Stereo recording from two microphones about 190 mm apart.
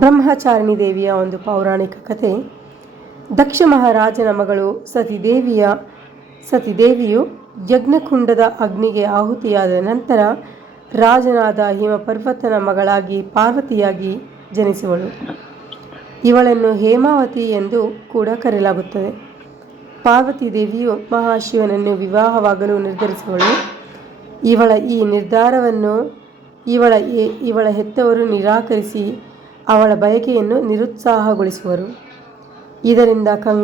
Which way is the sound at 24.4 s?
15° right (ahead or behind).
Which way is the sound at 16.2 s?
15° right (ahead or behind).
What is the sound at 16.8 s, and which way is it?
A woman's voice, 15° right (ahead or behind).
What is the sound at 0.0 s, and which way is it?
Speech, 15° right (ahead or behind).